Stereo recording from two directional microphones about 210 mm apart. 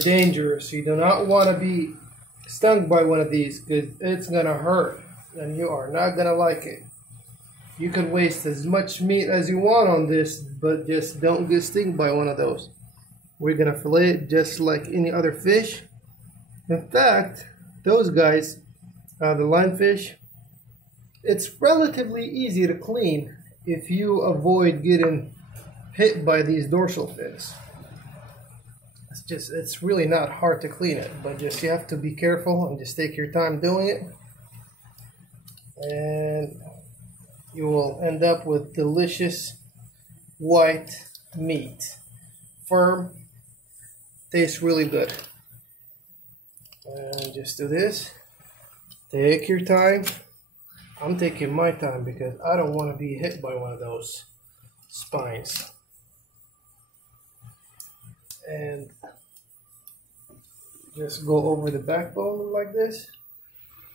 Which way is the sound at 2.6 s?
30° right (ahead or behind).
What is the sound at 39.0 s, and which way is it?
Speech, 35° right (ahead or behind).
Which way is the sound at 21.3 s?
40° right (ahead or behind).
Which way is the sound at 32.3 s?
40° right (ahead or behind).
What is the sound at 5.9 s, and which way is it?
A man's voice, 15° right (ahead or behind).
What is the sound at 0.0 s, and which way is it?
Speech, 30° right (ahead or behind).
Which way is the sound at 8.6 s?
25° right (ahead or behind).